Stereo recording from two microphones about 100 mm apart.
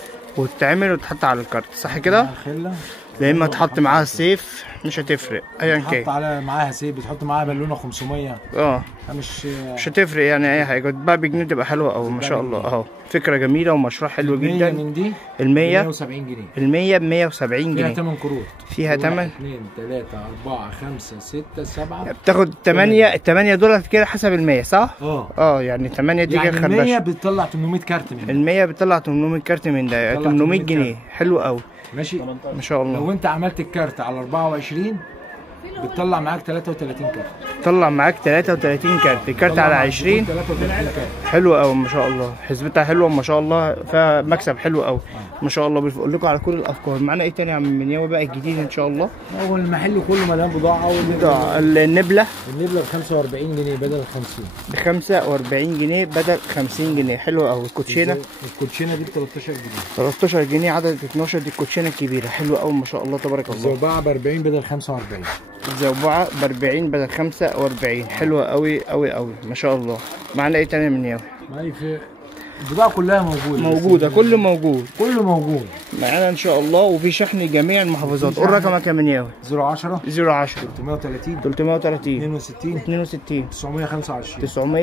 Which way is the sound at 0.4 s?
10° right (ahead or behind).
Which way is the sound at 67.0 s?
15° right (ahead or behind).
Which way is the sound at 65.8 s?
25° right (ahead or behind).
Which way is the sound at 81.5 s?
30° left (ahead or behind).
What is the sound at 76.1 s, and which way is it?
Speech, 90° right.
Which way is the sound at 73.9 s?
65° right (ahead or behind).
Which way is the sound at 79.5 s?
10° left (ahead or behind).